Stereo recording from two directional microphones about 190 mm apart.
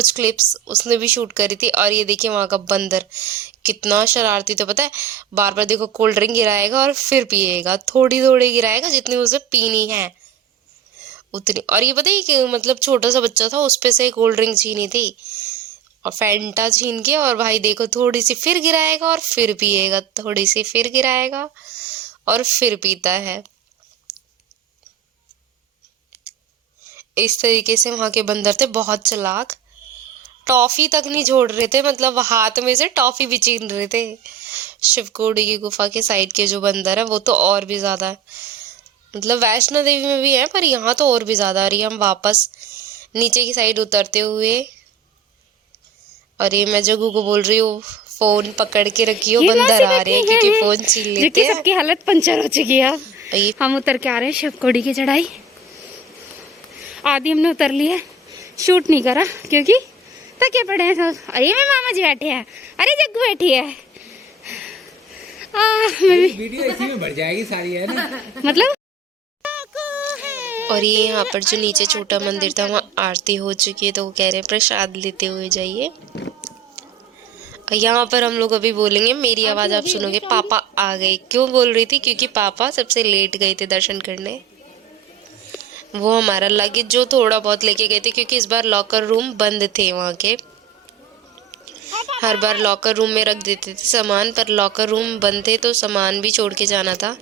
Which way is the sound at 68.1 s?
Centre (ahead or behind).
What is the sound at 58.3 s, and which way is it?
Speech, 15° right (ahead or behind).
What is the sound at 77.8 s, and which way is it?
Speech, 15° right (ahead or behind).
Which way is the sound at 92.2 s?
10° right (ahead or behind).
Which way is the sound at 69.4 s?
10° right (ahead or behind).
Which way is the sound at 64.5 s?
5° right (ahead or behind).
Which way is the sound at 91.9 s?
35° right (ahead or behind).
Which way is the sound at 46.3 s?
10° right (ahead or behind).